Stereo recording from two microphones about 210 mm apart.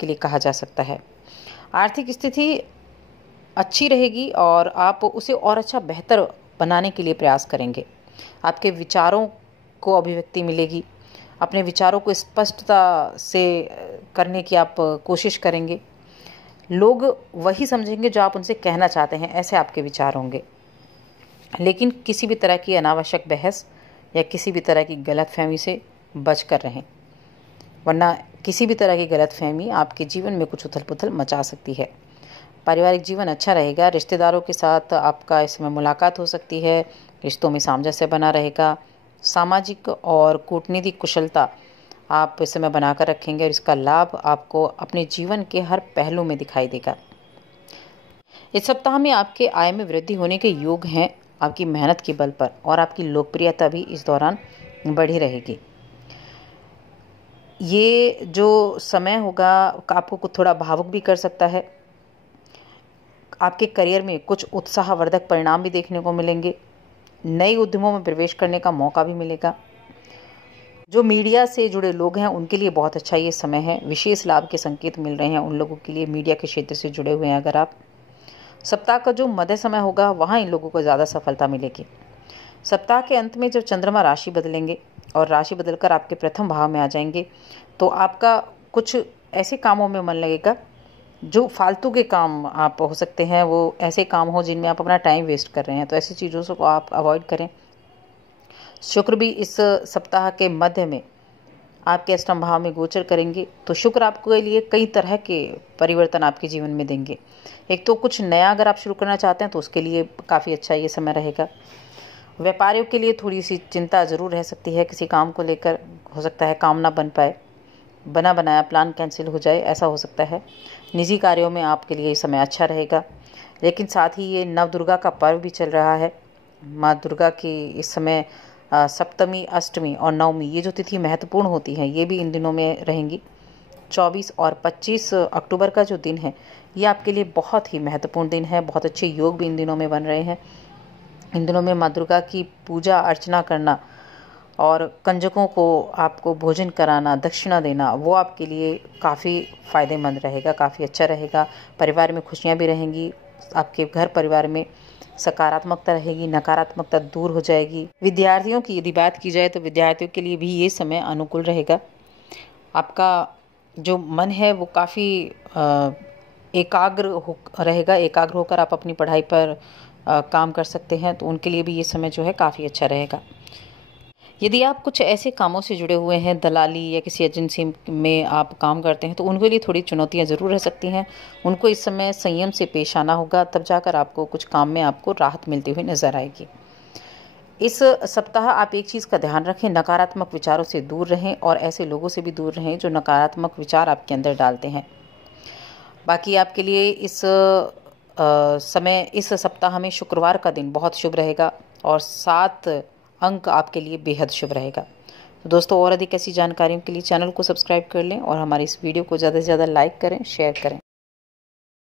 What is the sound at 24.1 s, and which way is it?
A woman's voice, 15° left (ahead or behind).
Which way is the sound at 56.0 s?
20° left (ahead or behind).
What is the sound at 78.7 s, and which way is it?
A woman's voice, 20° left (ahead or behind).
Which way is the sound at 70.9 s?
15° left (ahead or behind).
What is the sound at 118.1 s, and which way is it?
Speech, 15° left (ahead or behind).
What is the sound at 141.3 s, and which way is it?
A woman's voice, 15° left (ahead or behind).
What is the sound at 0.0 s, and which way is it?
A woman's voice, 20° left (ahead or behind).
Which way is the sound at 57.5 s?
20° left (ahead or behind).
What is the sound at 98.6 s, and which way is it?
A woman's voice, 20° left (ahead or behind).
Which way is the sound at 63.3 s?
20° left (ahead or behind).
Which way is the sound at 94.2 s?
20° left (ahead or behind).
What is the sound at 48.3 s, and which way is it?
A woman's voice, 20° left (ahead or behind).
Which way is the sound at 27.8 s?
15° left (ahead or behind).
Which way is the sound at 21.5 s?
15° left (ahead or behind).